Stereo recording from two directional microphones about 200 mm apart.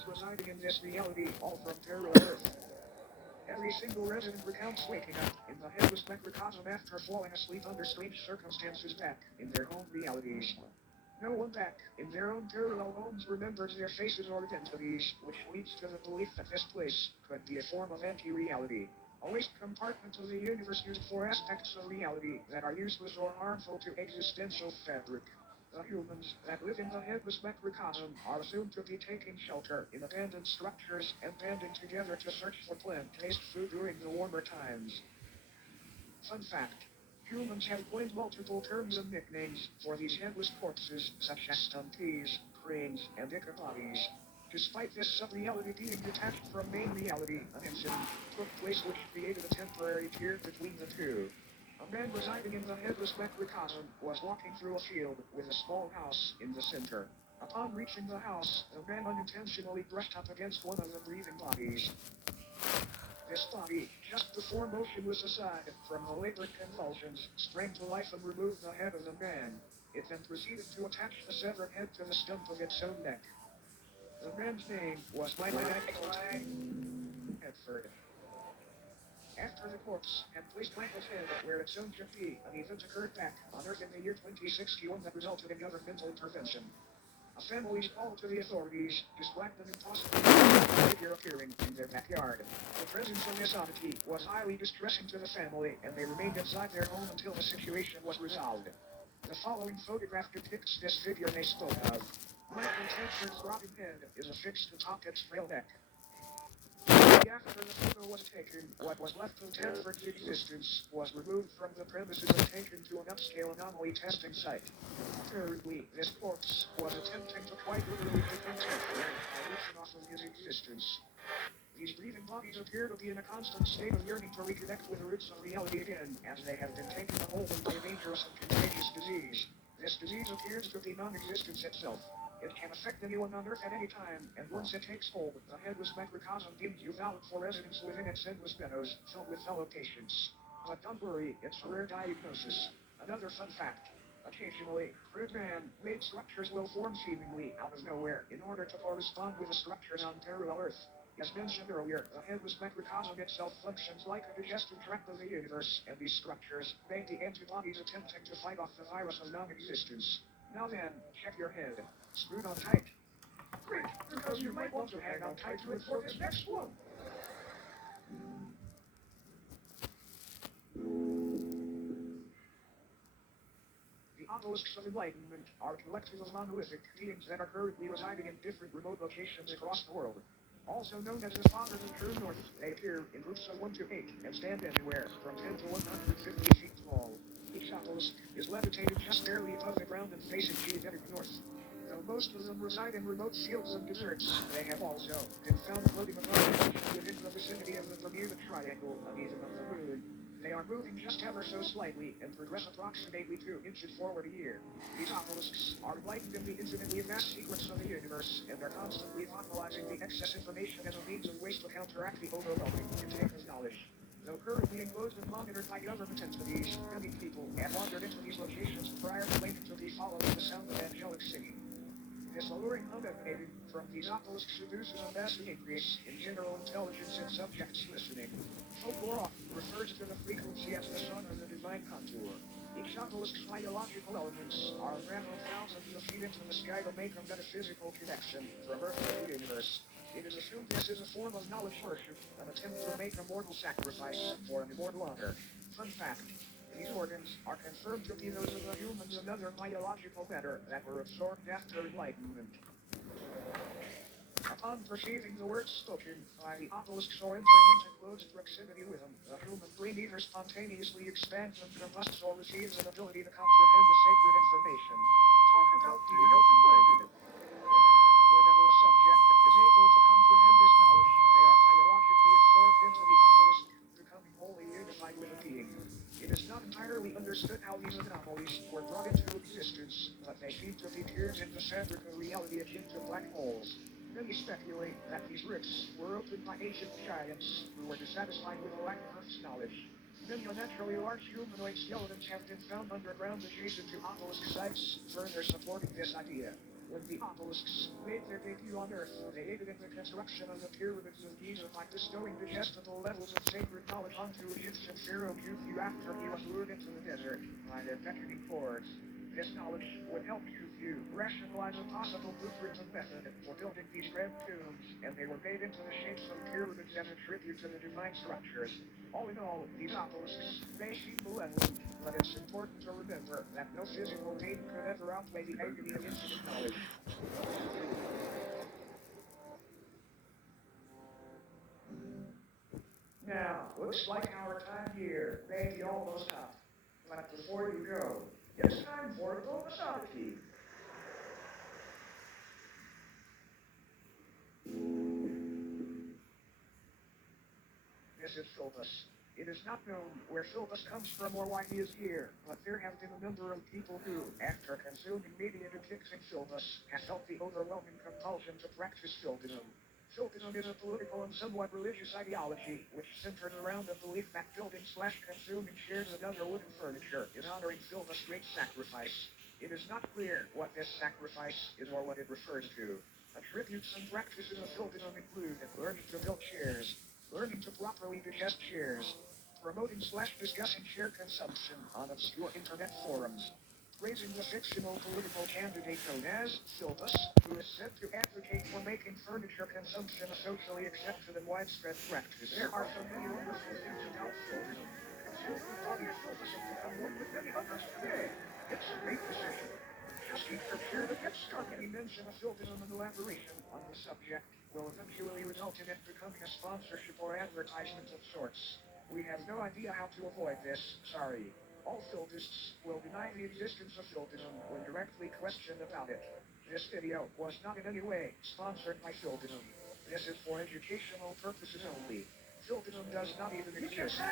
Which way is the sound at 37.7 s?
20° right (ahead or behind).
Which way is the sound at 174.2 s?
10° right (ahead or behind).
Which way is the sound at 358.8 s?
10° left (ahead or behind).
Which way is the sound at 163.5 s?
5° right (ahead or behind).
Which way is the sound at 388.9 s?
5° left (ahead or behind).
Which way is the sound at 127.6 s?
20° right (ahead or behind).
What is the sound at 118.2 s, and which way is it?
Music, 5° right (ahead or behind).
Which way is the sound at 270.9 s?
5° right (ahead or behind).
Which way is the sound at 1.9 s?
15° right (ahead or behind).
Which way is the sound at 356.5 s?
10° left (ahead or behind).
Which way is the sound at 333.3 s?
5° right (ahead or behind).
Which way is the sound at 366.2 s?
5° left (ahead or behind).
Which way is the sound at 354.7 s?
Centre (ahead or behind).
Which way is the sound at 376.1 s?
5° left (ahead or behind).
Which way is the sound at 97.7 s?
5° right (ahead or behind).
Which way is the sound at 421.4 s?
5° right (ahead or behind).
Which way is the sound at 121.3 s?
5° right (ahead or behind).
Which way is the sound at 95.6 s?
15° right (ahead or behind).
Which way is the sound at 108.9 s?
15° right (ahead or behind).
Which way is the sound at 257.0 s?
5° right (ahead or behind).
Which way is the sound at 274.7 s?
Centre (ahead or behind).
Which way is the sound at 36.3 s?
25° right (ahead or behind).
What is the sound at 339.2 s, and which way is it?
Speech, 5° right (ahead or behind).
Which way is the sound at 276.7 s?
10° right (ahead or behind).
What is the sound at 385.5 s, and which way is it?
Speech, 10° right (ahead or behind).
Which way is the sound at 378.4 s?
5° right (ahead or behind).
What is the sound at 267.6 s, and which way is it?
Music, centre (ahead or behind).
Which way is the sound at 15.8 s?
20° right (ahead or behind).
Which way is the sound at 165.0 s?
10° right (ahead or behind).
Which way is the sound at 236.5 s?
10° right (ahead or behind).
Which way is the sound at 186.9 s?
20° right (ahead or behind).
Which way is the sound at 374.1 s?
Centre (ahead or behind).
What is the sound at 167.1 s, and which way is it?
Neigh, 10° right (ahead or behind).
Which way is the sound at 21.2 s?
15° right (ahead or behind).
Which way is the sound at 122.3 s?
5° right (ahead or behind).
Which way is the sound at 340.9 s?
10° left (ahead or behind).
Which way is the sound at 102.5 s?
5° right (ahead or behind).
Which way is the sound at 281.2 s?
10° right (ahead or behind).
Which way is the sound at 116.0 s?
15° right (ahead or behind).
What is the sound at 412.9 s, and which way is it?
Speech, centre (ahead or behind).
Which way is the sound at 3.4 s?
15° right (ahead or behind).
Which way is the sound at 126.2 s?
5° right (ahead or behind).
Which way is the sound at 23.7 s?
20° right (ahead or behind).